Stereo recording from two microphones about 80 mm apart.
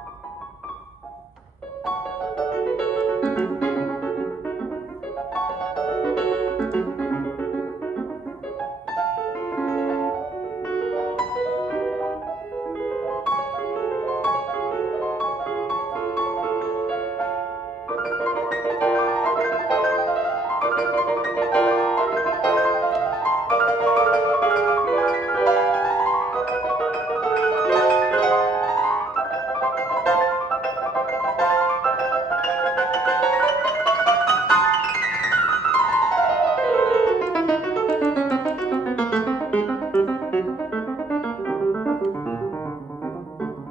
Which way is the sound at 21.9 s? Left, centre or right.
Centre.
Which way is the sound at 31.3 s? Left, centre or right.
Centre.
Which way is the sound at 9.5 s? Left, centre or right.
Left.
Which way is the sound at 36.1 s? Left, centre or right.
Centre.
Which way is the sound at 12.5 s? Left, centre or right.
Left.